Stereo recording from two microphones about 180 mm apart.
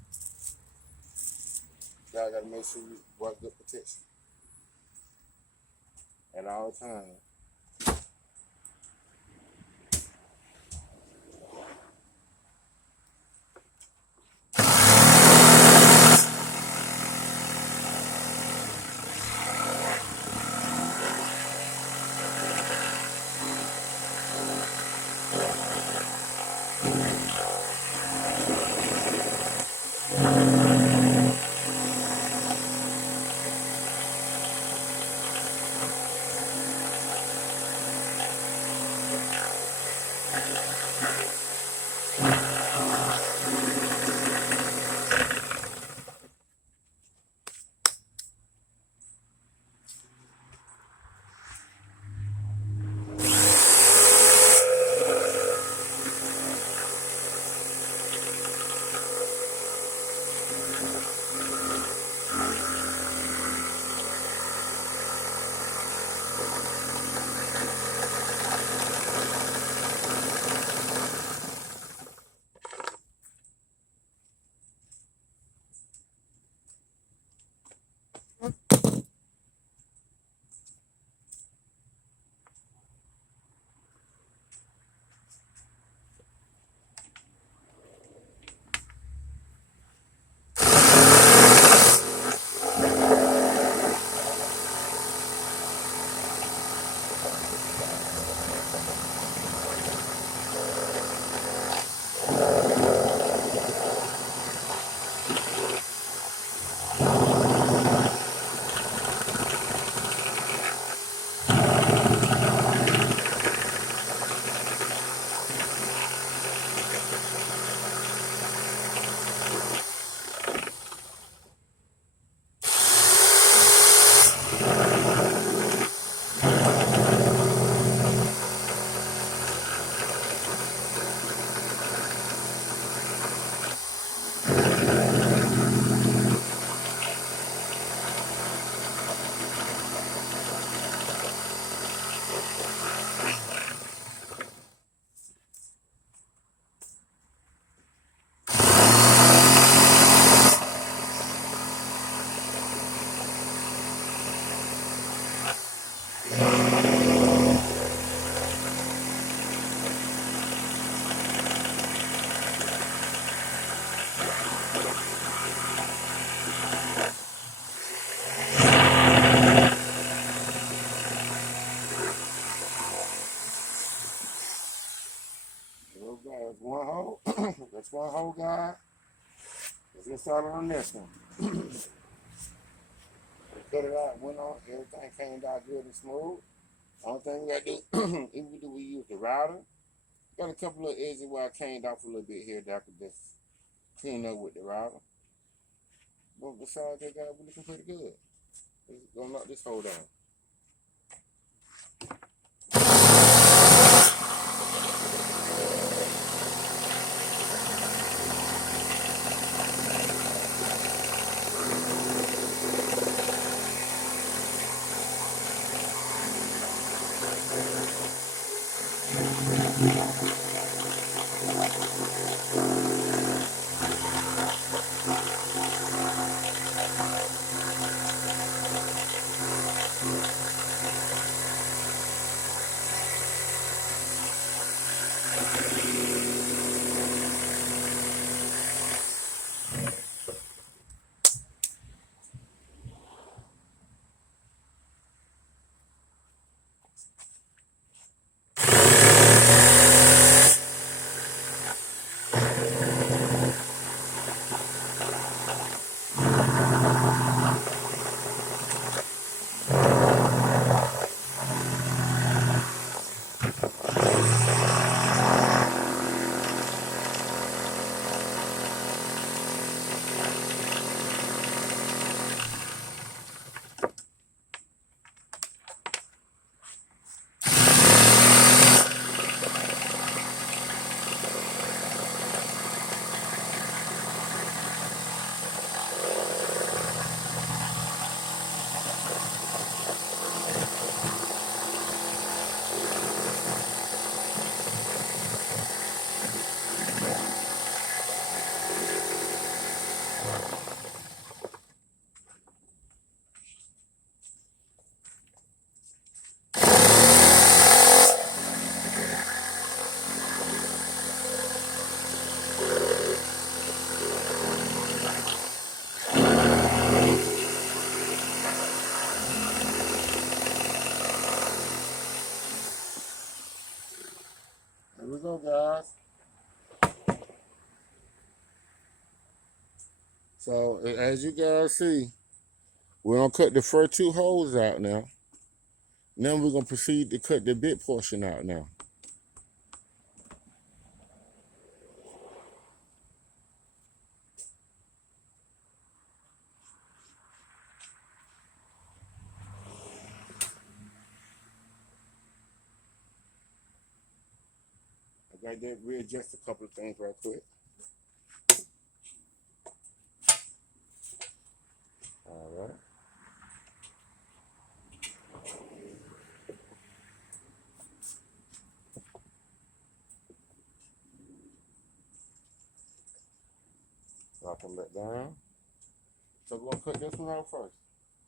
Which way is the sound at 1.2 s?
10° right (ahead or behind).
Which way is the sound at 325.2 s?
15° left (ahead or behind).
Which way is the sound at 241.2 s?
30° right (ahead or behind).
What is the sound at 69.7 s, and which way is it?
Engine, 15° left (ahead or behind).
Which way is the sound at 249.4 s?
10° left (ahead or behind).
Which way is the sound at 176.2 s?
15° left (ahead or behind).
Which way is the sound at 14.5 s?
15° left (ahead or behind).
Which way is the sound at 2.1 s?
5° left (ahead or behind).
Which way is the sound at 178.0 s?
20° left (ahead or behind).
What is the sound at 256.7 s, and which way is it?
Vehicle, 15° left (ahead or behind).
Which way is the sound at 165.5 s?
15° left (ahead or behind).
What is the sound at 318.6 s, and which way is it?
Chainsaw, 20° left (ahead or behind).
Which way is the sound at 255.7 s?
15° left (ahead or behind).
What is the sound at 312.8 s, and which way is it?
Chainsaw, 20° left (ahead or behind).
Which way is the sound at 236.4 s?
15° left (ahead or behind).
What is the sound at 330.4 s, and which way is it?
Speech, 70° right (ahead or behind).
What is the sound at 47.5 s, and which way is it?
Finger snapping, centre (ahead or behind).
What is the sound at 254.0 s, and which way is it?
Vehicle, 15° left (ahead or behind).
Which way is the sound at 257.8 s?
15° left (ahead or behind).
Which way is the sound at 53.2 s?
15° left (ahead or behind).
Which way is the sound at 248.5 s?
10° left (ahead or behind).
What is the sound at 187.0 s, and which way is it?
Speech, 30° left (ahead or behind).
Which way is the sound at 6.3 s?
10° left (ahead or behind).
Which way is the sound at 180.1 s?
20° left (ahead or behind).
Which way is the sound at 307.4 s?
20° left (ahead or behind).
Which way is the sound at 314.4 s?
20° left (ahead or behind).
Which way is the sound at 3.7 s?
15° left (ahead or behind).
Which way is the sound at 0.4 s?
Centre (ahead or behind).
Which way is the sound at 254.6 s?
15° left (ahead or behind).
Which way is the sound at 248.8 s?
5° right (ahead or behind).